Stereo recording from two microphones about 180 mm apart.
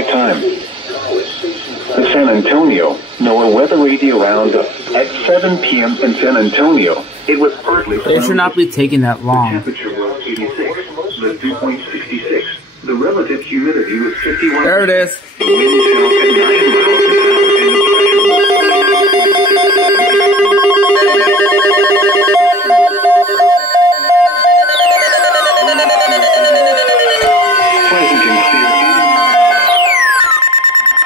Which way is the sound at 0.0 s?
35° right (ahead or behind).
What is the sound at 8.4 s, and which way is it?
Speech, centre (ahead or behind).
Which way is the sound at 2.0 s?
30° right (ahead or behind).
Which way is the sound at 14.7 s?
15° left (ahead or behind).